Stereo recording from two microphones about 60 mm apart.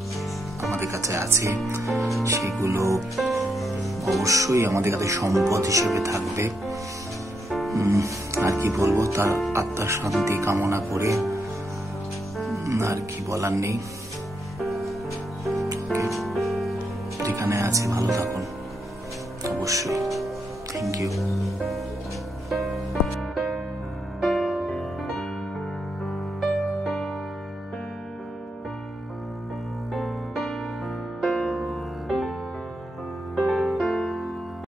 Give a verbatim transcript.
আমাদের কাছে আছে সেগুলো অবশ্যই আমাদের কাছে সম্পদ হিসেবে থাকবে। আর কি বলবো, তার আত্মার শান্তি কামনা করে আর কি বলার নেই। যেখানে আছে ভালো থাকুন অবশ্যই। Thank you.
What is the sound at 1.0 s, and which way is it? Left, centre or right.
Speech, right.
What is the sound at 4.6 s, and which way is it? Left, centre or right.
Speech, right.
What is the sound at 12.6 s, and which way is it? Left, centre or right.
Speech, right.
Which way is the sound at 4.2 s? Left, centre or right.
Right.